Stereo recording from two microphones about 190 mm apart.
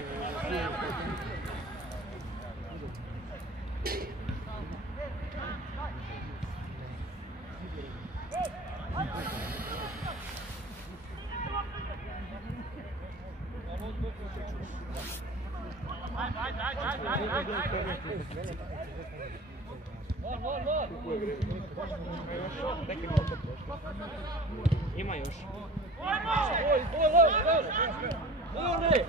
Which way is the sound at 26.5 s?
45° right (ahead or behind).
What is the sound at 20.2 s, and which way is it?
Speech, 40° right (ahead or behind).